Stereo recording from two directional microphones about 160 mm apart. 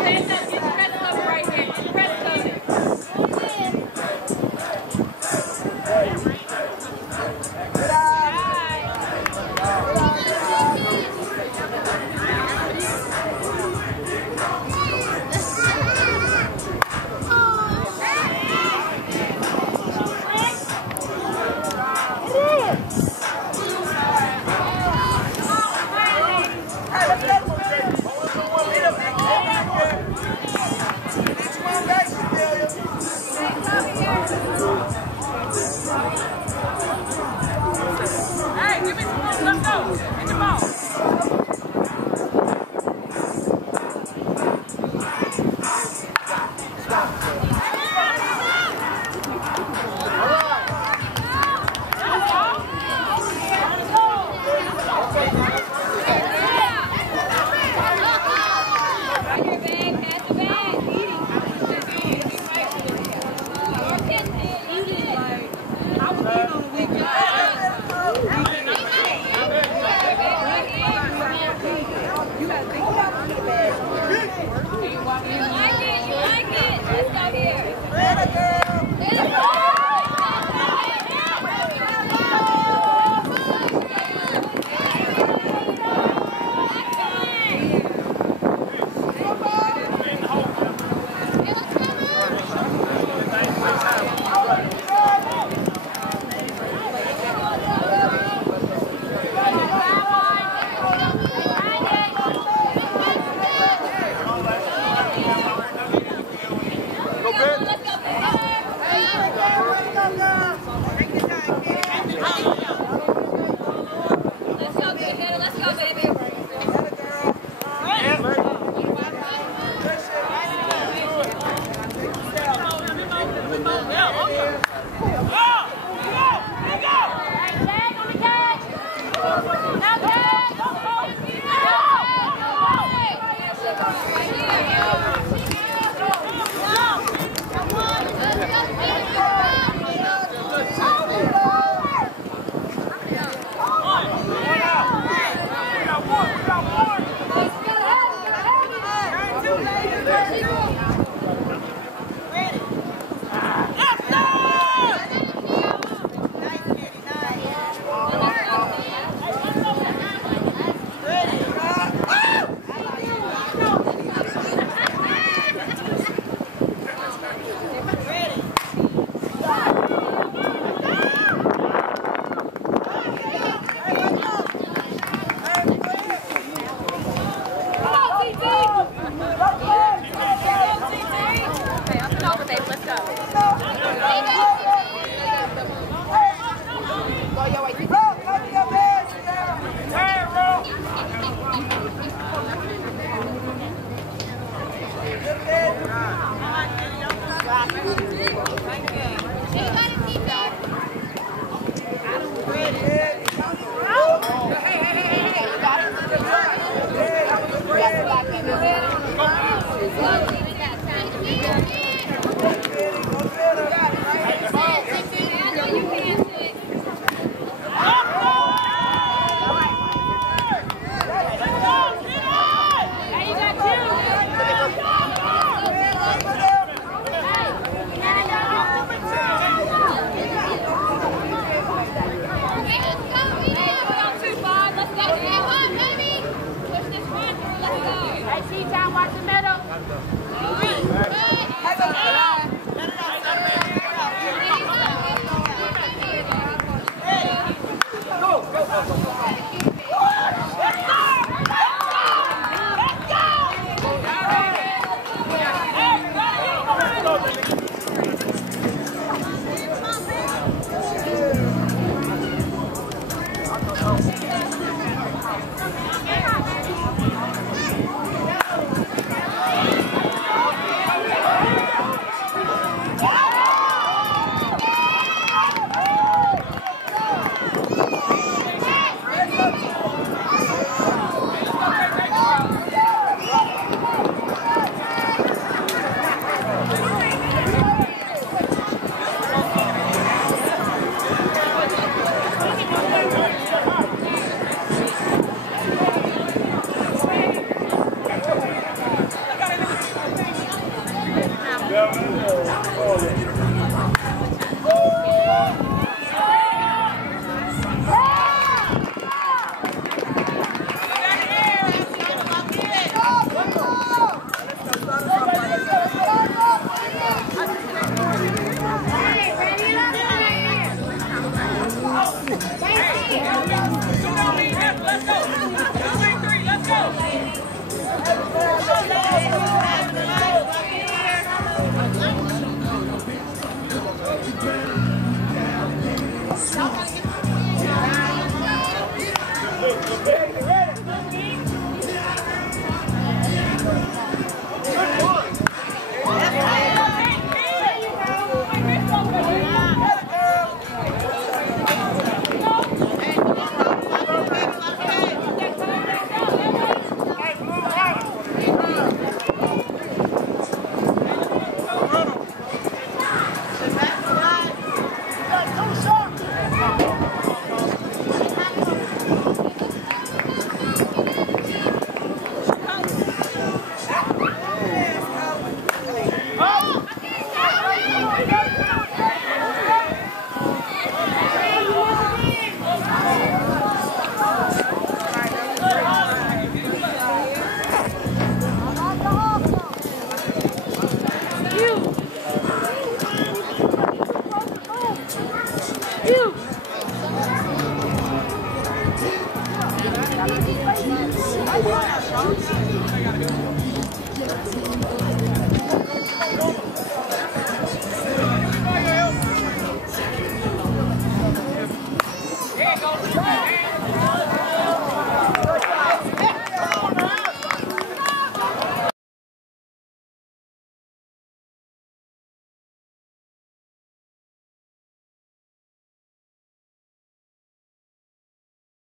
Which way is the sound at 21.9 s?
10° left (ahead or behind).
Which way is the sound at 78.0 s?
15° left (ahead or behind).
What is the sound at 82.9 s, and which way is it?
Run, 30° right (ahead or behind).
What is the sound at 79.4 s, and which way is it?
Run, 10° right (ahead or behind).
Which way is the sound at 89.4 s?
30° right (ahead or behind).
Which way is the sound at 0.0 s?
25° left (ahead or behind).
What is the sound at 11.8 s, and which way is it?
Music, 15° left (ahead or behind).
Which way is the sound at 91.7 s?
30° right (ahead or behind).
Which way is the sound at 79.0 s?
25° right (ahead or behind).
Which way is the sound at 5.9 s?
20° left (ahead or behind).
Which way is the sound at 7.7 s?
15° left (ahead or behind).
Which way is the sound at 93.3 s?
35° right (ahead or behind).